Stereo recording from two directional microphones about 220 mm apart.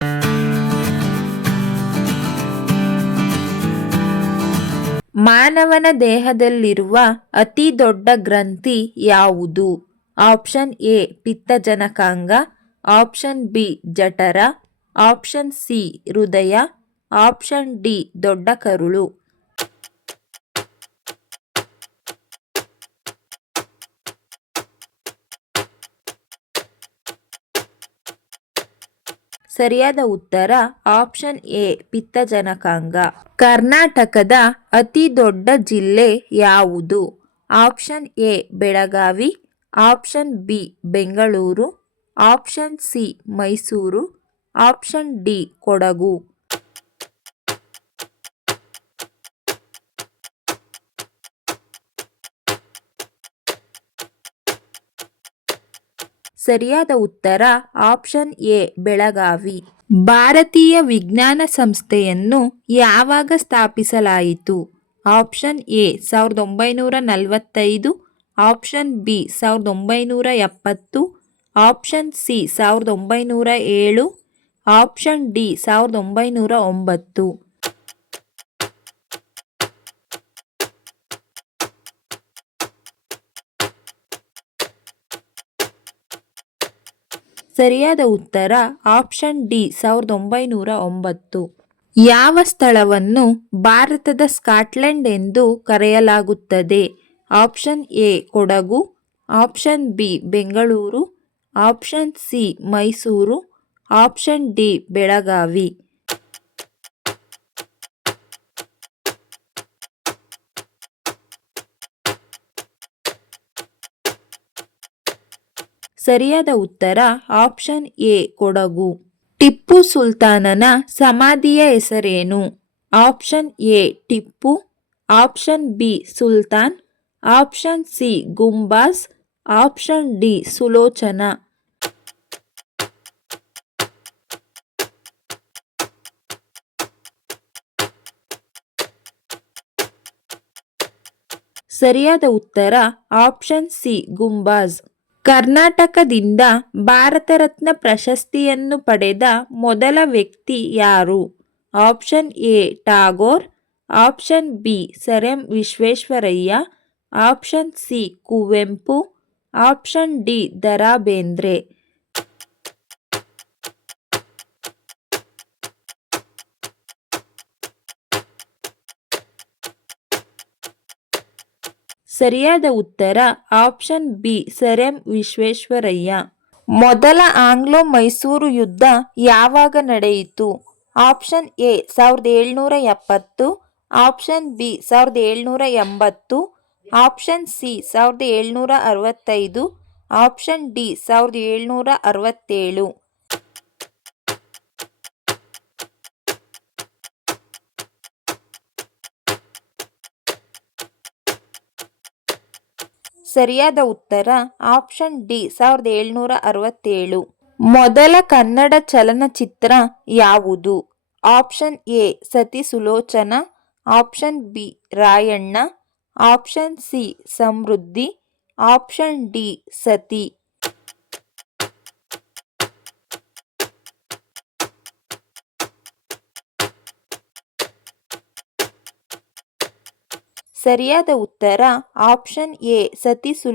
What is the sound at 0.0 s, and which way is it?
Music, centre (ahead or behind).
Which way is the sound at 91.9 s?
40° left (ahead or behind).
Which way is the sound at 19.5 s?
Centre (ahead or behind).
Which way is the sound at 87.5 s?
35° left (ahead or behind).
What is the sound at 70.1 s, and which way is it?
Speech, 35° left (ahead or behind).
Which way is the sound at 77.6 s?
Centre (ahead or behind).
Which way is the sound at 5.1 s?
35° left (ahead or behind).